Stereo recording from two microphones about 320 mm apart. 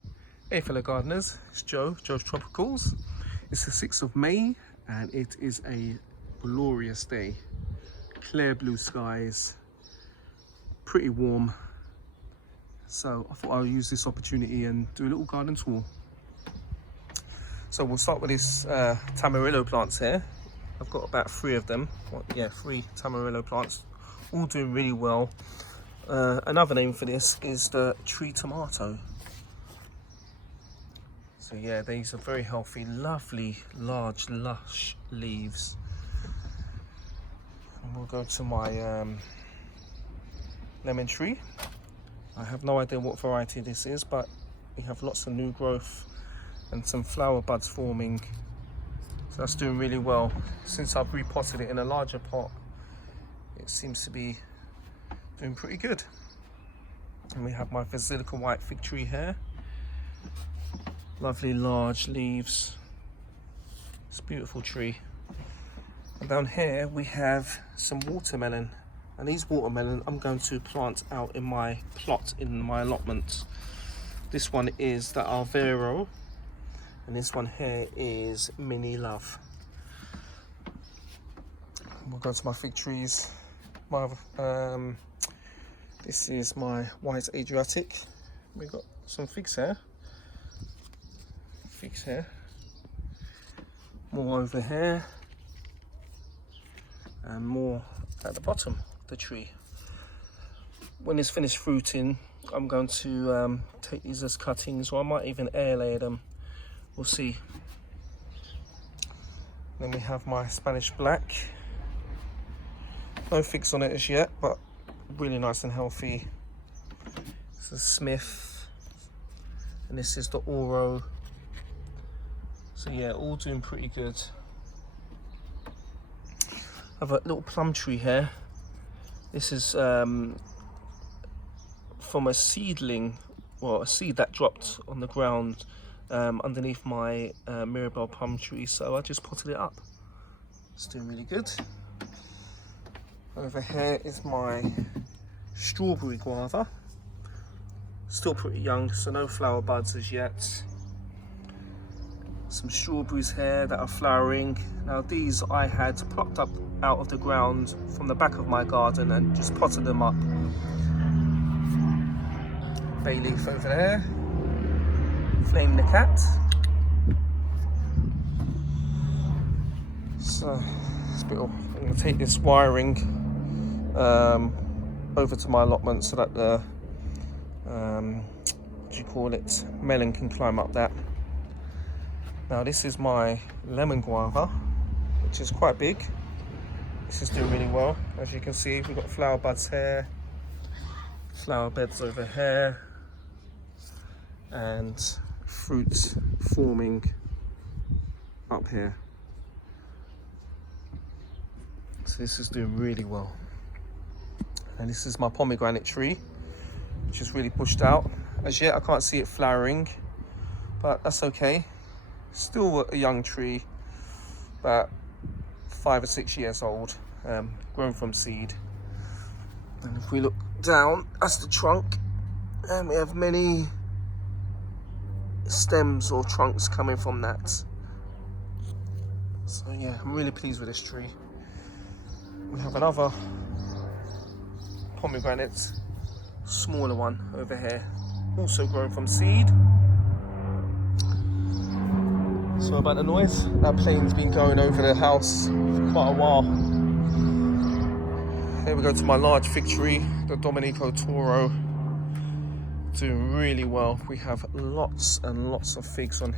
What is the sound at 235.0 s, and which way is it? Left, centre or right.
Speech, centre.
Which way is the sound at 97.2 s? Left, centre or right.
Centre.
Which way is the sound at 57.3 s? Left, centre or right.
Centre.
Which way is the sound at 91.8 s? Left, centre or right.
Centre.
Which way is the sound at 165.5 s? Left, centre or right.
Centre.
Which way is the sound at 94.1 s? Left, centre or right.
Centre.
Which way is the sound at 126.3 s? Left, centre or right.
Centre.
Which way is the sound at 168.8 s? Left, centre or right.
Centre.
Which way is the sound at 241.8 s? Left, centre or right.
Centre.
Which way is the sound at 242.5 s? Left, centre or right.
Centre.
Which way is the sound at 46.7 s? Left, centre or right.
Centre.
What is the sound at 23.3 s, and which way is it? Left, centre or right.
Speech, centre.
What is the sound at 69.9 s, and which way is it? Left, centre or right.
Speech, centre.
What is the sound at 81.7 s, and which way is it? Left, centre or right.
Speech, centre.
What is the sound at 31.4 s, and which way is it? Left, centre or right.
Speech, centre.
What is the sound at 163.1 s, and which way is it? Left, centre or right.
Speech, centre.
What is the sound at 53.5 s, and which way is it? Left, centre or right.
Speech, centre.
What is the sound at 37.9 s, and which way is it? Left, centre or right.
Speech, centre.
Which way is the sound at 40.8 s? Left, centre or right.
Centre.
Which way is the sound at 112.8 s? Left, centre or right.
Centre.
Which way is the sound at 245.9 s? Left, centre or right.
Centre.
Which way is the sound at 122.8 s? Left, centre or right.
Centre.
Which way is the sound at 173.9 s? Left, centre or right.
Centre.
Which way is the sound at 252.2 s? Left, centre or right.
Centre.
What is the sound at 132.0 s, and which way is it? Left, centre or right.
Speech, centre.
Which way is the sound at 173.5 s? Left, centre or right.
Centre.